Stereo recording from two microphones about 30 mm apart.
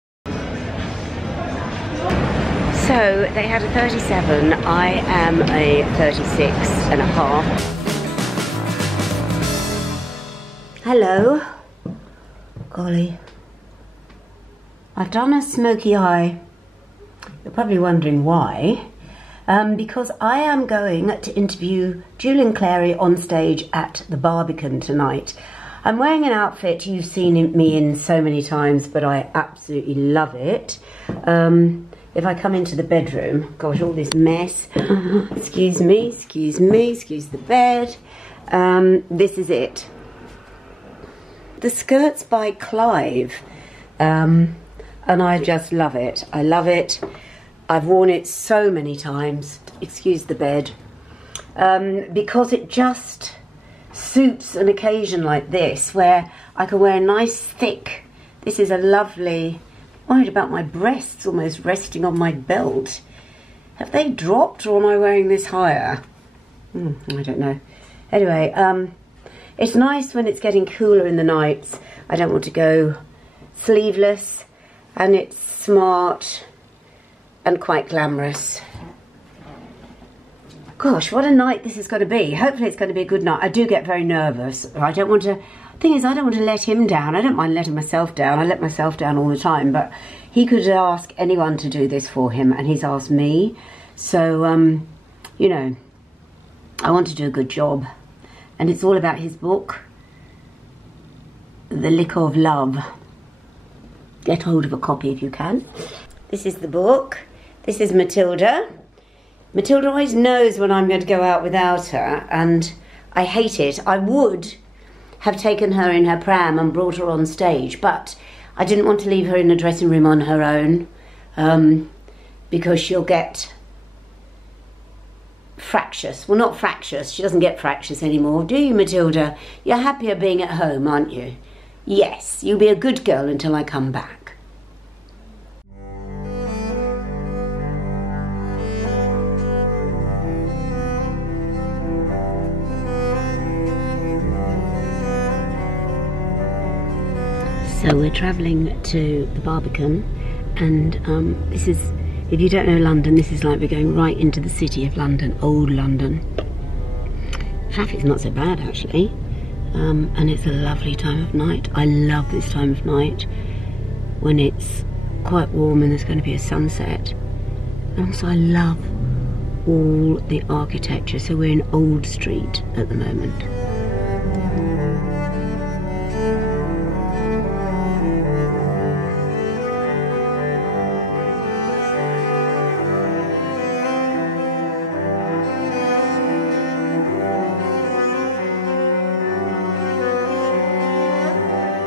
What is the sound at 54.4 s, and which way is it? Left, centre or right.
Speech, right.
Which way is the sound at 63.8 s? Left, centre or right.
Right.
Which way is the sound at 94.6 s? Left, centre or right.
Right.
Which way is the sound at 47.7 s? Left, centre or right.
Centre.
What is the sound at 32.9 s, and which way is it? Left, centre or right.
Speech, right.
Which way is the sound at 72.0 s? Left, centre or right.
Right.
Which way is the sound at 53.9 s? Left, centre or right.
Right.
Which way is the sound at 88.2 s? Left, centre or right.
Right.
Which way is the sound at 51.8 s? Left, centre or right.
Right.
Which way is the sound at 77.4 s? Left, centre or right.
Right.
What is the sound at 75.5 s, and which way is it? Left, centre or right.
A woman's voice, right.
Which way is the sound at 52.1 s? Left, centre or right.
Right.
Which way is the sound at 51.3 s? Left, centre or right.
Right.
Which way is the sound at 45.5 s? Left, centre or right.
Right.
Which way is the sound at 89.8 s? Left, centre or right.
Right.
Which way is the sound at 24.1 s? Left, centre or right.
Right.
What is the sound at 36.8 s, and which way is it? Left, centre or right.
Speech, centre.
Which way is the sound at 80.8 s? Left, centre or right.
Right.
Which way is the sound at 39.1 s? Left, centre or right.
Right.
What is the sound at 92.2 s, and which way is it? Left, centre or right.
A woman's voice, right.